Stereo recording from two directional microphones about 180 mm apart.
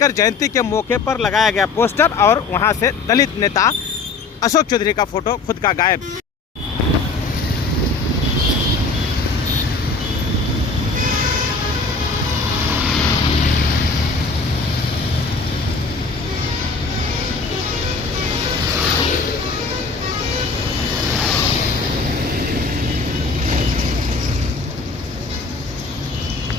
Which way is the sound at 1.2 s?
Centre (ahead or behind).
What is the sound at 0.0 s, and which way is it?
Speech, 20° left (ahead or behind).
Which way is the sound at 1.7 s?
15° left (ahead or behind).